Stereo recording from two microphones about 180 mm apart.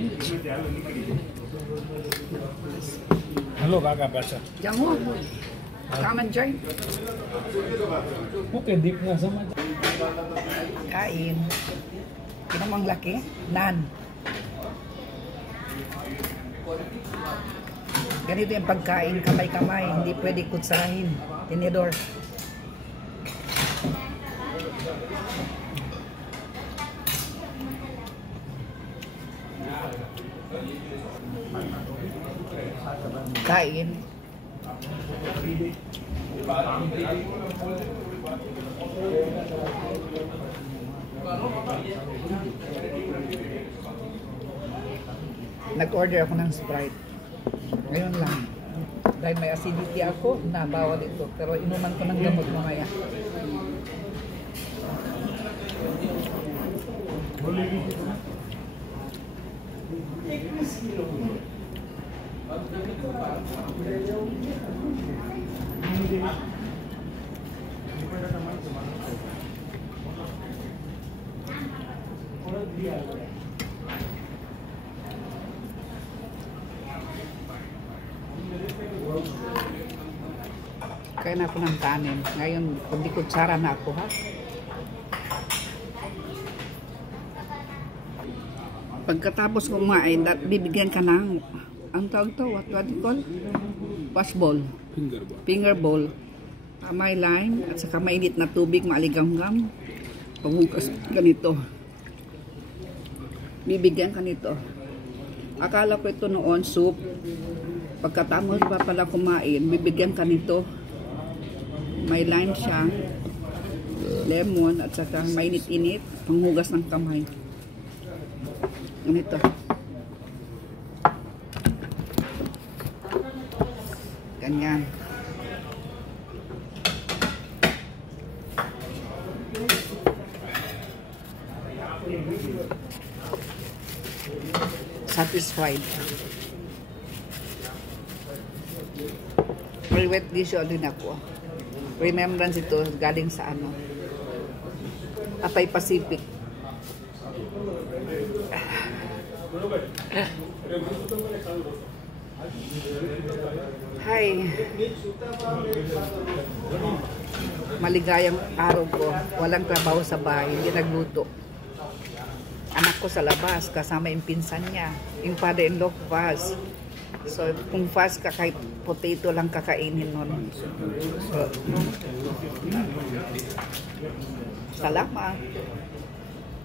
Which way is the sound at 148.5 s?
15° right (ahead or behind).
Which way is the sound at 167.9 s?
15° right (ahead or behind).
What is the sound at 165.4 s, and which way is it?
Speech, 15° right (ahead or behind).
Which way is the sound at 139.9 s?
15° right (ahead or behind).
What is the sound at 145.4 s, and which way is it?
A woman's voice, 15° right (ahead or behind).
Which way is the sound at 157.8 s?
20° right (ahead or behind).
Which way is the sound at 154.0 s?
15° right (ahead or behind).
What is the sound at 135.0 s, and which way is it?
Speech, 15° right (ahead or behind).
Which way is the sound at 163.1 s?
15° right (ahead or behind).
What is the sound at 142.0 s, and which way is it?
Speech, 15° right (ahead or behind).